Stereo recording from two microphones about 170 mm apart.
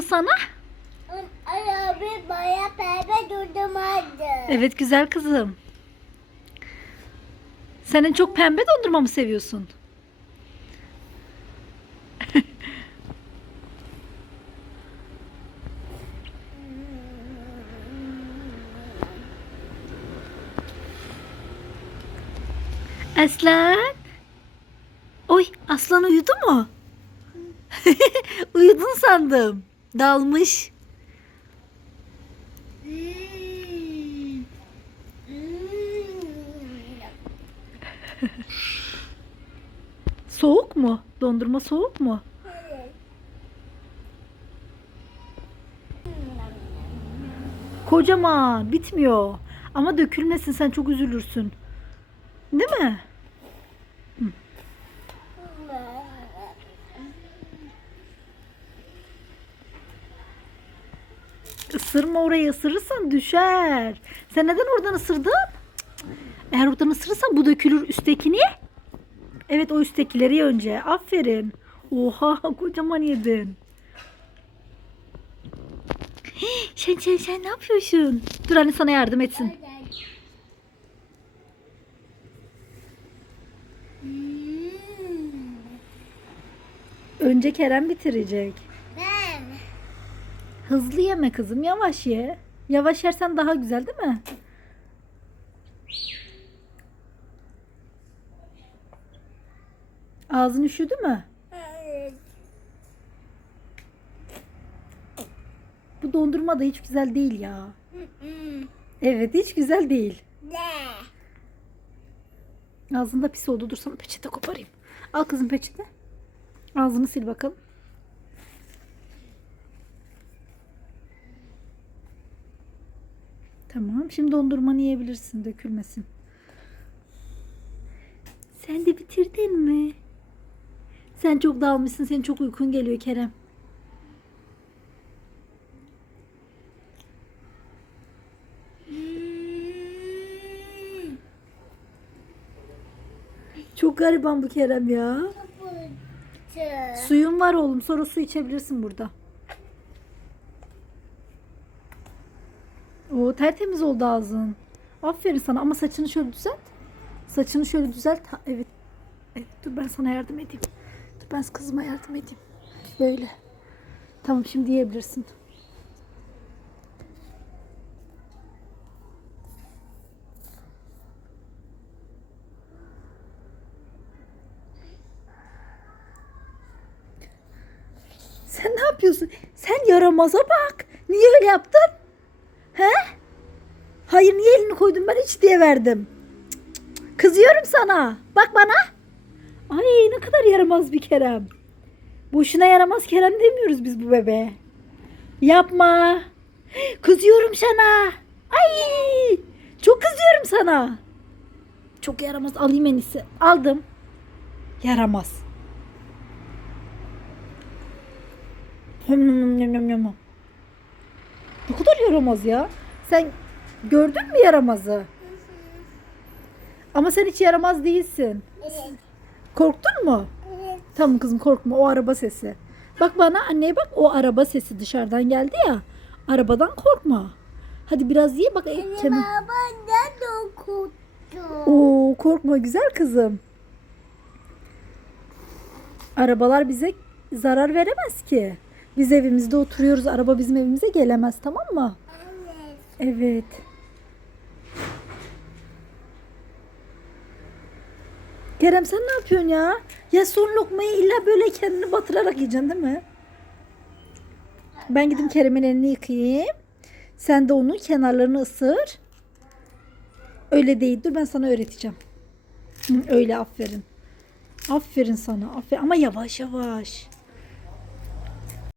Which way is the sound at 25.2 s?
5° right (ahead or behind).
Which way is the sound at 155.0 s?
10° right (ahead or behind).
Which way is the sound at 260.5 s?
5° right (ahead or behind).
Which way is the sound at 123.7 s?
5° right (ahead or behind).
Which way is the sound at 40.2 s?
10° right (ahead or behind).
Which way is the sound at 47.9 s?
10° right (ahead or behind).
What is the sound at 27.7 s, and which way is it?
Speech, centre (ahead or behind).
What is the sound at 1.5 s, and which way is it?
Child singing, 10° right (ahead or behind).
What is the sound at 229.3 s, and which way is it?
Child singing, 5° right (ahead or behind).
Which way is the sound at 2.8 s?
30° right (ahead or behind).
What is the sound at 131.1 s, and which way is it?
A woman's voice, 5° left (ahead or behind).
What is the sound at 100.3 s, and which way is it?
A woman's voice, 5° right (ahead or behind).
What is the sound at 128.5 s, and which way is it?
Speech, 5° left (ahead or behind).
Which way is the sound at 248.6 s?
20° right (ahead or behind).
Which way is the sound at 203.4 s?
15° right (ahead or behind).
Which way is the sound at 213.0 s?
5° right (ahead or behind).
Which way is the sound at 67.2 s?
20° right (ahead or behind).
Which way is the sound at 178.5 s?
15° right (ahead or behind).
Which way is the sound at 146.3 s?
5° left (ahead or behind).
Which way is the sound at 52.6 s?
15° right (ahead or behind).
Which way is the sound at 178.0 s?
Centre (ahead or behind).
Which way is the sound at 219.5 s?
20° right (ahead or behind).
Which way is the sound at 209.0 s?
Centre (ahead or behind).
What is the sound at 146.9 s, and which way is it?
A woman's voice, centre (ahead or behind).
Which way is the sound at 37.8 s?
10° right (ahead or behind).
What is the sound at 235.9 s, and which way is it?
A woman's voice, 10° right (ahead or behind).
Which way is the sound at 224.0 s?
30° right (ahead or behind).